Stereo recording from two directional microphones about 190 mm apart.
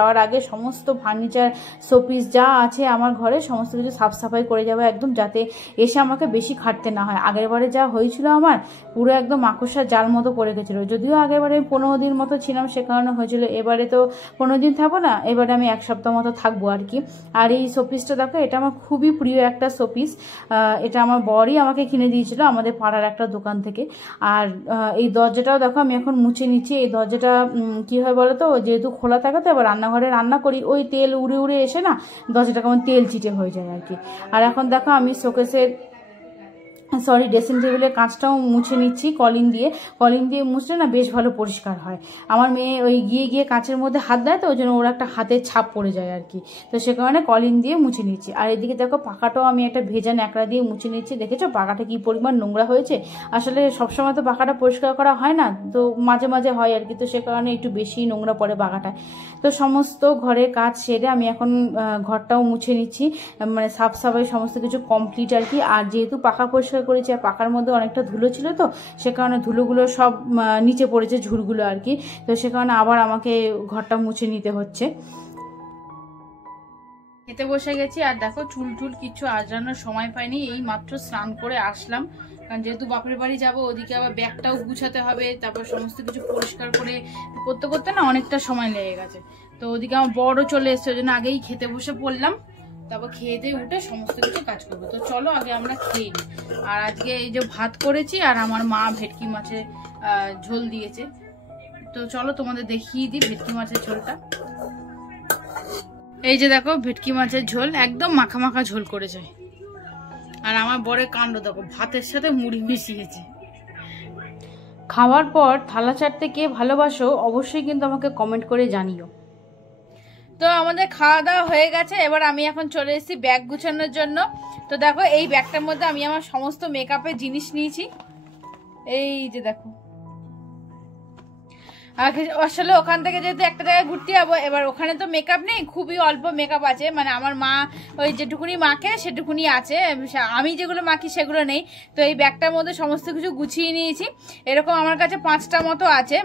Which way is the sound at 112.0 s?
15° left (ahead or behind).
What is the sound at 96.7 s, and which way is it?
A woman's voice, centre (ahead or behind).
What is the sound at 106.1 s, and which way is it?
Speech, 5° right (ahead or behind).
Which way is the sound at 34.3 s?
10° right (ahead or behind).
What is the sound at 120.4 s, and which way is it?
A woman's voice, centre (ahead or behind).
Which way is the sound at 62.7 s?
10° right (ahead or behind).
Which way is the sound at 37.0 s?
15° right (ahead or behind).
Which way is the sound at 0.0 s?
15° right (ahead or behind).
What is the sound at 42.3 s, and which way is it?
A woman's voice, 15° right (ahead or behind).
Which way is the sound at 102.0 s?
Centre (ahead or behind).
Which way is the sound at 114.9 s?
Centre (ahead or behind).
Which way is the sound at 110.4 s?
5° left (ahead or behind).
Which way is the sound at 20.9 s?
10° right (ahead or behind).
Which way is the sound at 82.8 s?
25° right (ahead or behind).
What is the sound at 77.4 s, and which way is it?
Speech, 5° right (ahead or behind).